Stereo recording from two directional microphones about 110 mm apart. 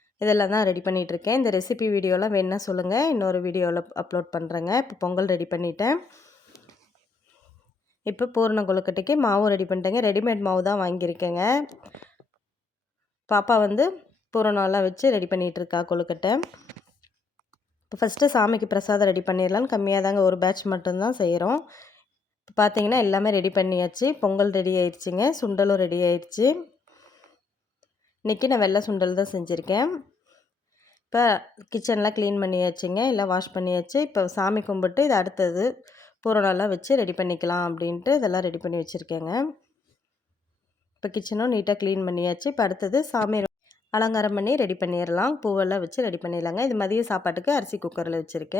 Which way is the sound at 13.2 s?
25° left (ahead or behind).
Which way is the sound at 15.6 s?
45° left (ahead or behind).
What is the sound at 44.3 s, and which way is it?
A woman's voice, 25° left (ahead or behind).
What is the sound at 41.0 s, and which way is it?
A woman's voice, 40° left (ahead or behind).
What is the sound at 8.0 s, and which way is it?
Speech, 25° left (ahead or behind).